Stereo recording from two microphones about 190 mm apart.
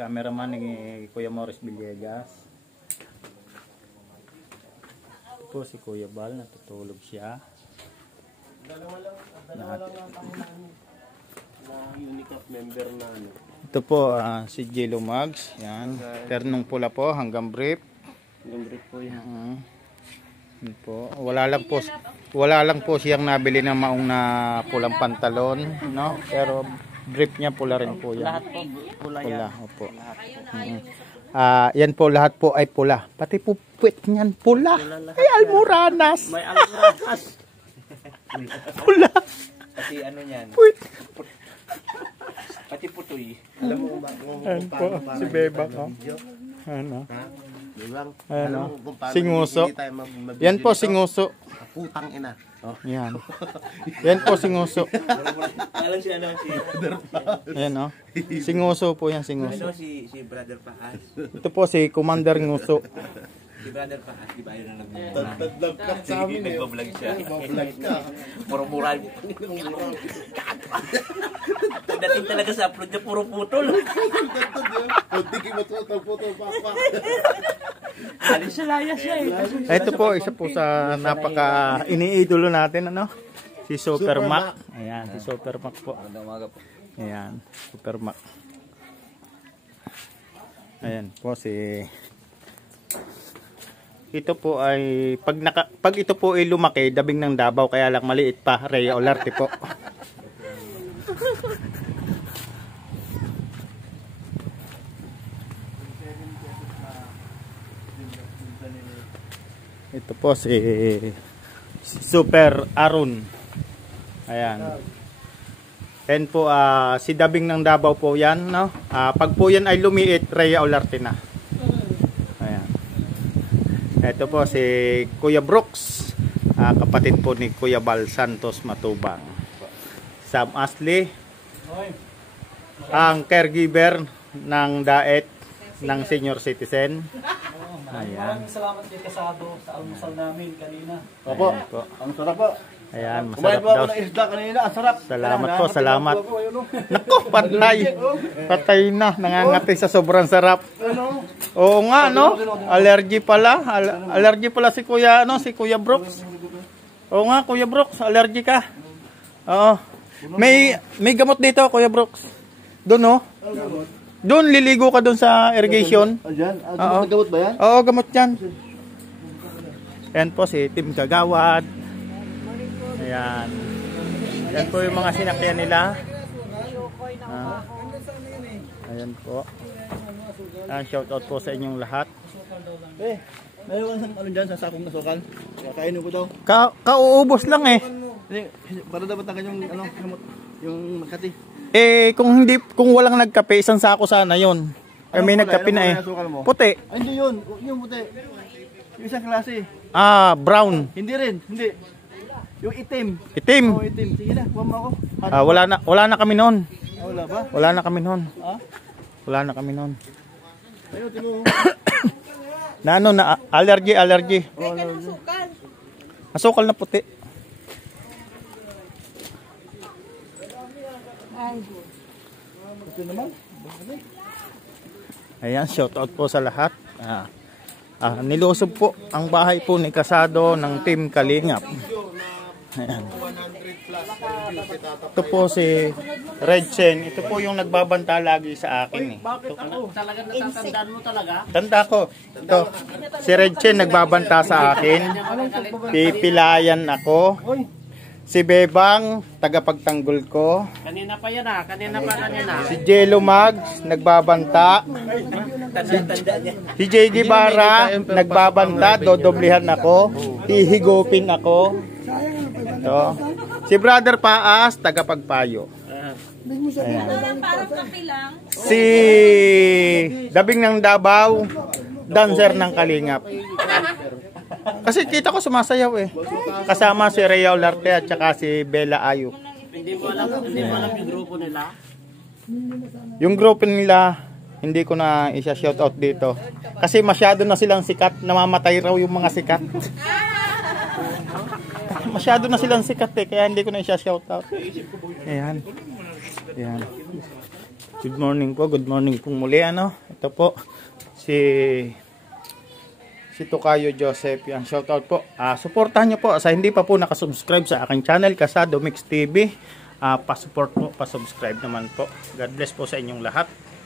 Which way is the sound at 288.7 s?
10° left (ahead or behind).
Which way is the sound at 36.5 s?
5° right (ahead or behind).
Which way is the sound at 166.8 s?
5° left (ahead or behind).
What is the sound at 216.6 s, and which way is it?
Speech, 15° left (ahead or behind).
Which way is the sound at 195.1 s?
10° left (ahead or behind).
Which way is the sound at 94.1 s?
5° right (ahead or behind).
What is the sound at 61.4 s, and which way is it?
Speech, 15° right (ahead or behind).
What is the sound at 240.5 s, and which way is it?
Speech, 65° left (ahead or behind).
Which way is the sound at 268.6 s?
Centre (ahead or behind).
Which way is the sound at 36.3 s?
10° left (ahead or behind).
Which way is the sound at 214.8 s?
50° left (ahead or behind).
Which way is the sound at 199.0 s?
10° left (ahead or behind).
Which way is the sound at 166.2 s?
15° right (ahead or behind).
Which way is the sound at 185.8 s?
40° left (ahead or behind).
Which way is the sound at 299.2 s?
10° left (ahead or behind).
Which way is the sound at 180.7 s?
10° left (ahead or behind).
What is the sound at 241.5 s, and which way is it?
A man's voice, 5° left (ahead or behind).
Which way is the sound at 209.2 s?
5° right (ahead or behind).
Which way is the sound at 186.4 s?
20° left (ahead or behind).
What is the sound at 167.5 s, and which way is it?
A man's voice, centre (ahead or behind).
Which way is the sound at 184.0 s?
60° left (ahead or behind).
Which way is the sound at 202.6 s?
5° left (ahead or behind).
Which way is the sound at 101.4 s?
25° right (ahead or behind).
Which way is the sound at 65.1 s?
55° left (ahead or behind).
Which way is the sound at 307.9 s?
5° left (ahead or behind).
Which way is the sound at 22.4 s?
5° right (ahead or behind).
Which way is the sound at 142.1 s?
15° left (ahead or behind).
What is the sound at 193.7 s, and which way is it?
A man's voice, 20° left (ahead or behind).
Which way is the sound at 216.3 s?
Centre (ahead or behind).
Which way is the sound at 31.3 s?
5° right (ahead or behind).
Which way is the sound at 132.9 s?
5° left (ahead or behind).